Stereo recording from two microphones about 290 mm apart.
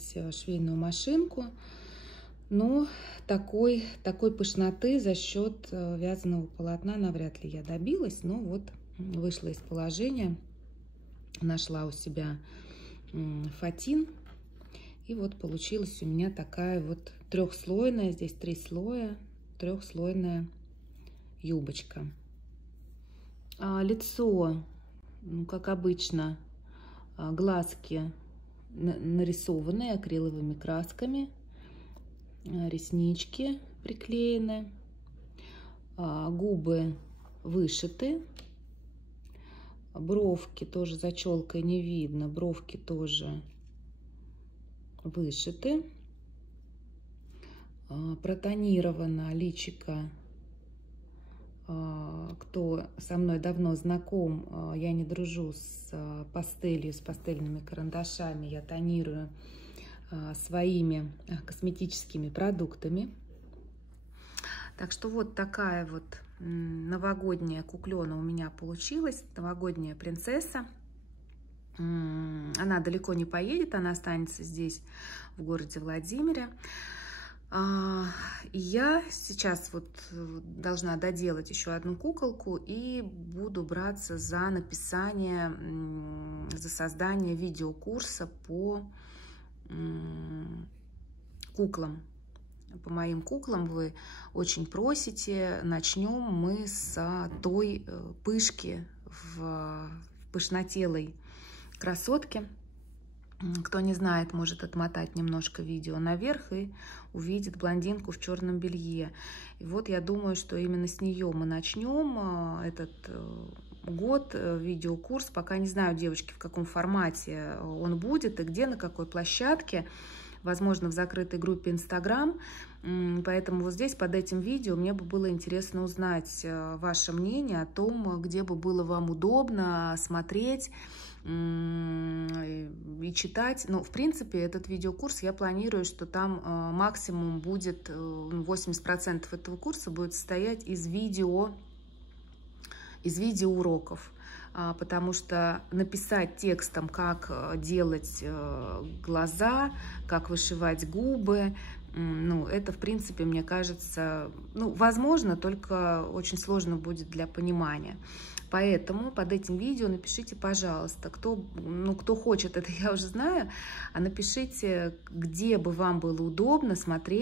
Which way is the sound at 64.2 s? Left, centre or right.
Centre.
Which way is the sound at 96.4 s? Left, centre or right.
Centre.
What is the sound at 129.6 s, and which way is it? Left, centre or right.
Speech, centre.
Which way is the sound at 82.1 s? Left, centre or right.
Left.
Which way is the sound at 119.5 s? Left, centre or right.
Centre.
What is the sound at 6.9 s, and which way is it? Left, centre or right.
A woman's voice, centre.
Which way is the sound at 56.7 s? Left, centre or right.
Centre.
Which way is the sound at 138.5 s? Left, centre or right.
Left.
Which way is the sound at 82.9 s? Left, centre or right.
Left.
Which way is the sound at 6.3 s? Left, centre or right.
Left.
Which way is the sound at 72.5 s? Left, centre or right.
Centre.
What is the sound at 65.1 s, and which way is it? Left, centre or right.
Speech, centre.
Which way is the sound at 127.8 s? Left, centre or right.
Left.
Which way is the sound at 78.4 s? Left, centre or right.
Left.